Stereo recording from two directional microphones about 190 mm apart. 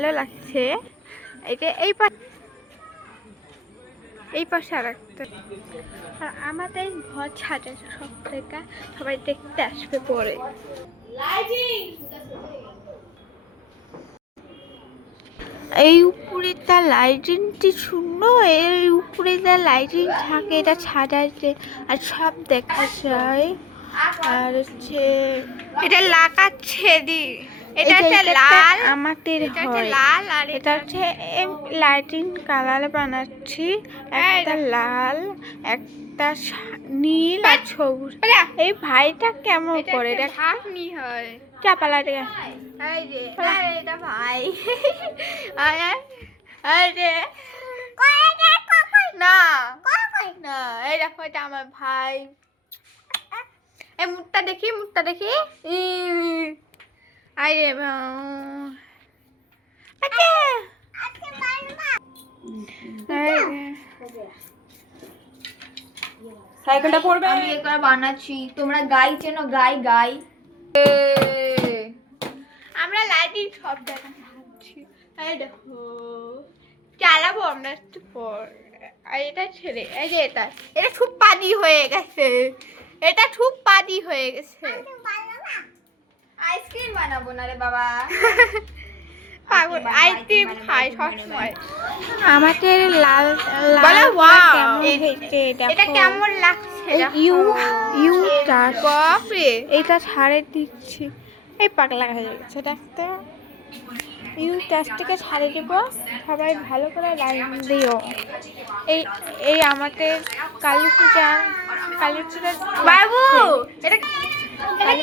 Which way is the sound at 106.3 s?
45° left (ahead or behind).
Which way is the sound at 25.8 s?
5° left (ahead or behind).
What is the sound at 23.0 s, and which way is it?
Child singing, 40° left (ahead or behind).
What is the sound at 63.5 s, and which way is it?
A woman's voice, 5° right (ahead or behind).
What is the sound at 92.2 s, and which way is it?
Speech, 50° left (ahead or behind).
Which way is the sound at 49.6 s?
20° left (ahead or behind).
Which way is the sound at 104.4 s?
35° left (ahead or behind).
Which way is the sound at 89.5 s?
5° left (ahead or behind).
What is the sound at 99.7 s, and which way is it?
A child's voice, 40° left (ahead or behind).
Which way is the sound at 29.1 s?
10° left (ahead or behind).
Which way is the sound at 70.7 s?
30° right (ahead or behind).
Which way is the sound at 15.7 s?
55° left (ahead or behind).